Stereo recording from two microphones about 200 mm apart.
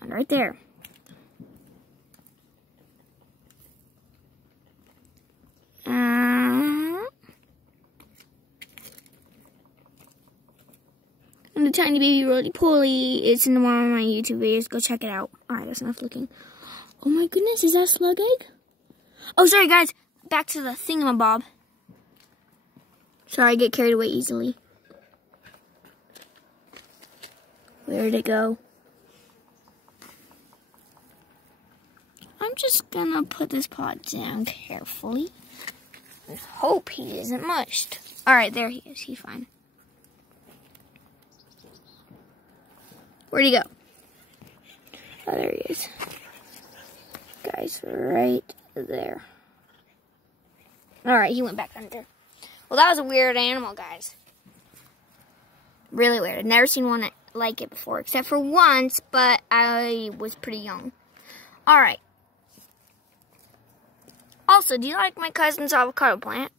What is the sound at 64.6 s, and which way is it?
A woman's voice, 10° left (ahead or behind).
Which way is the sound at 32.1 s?
25° left (ahead or behind).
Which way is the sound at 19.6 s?
5° left (ahead or behind).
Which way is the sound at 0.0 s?
10° right (ahead or behind).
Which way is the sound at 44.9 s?
10° right (ahead or behind).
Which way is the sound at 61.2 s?
10° left (ahead or behind).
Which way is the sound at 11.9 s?
70° right (ahead or behind).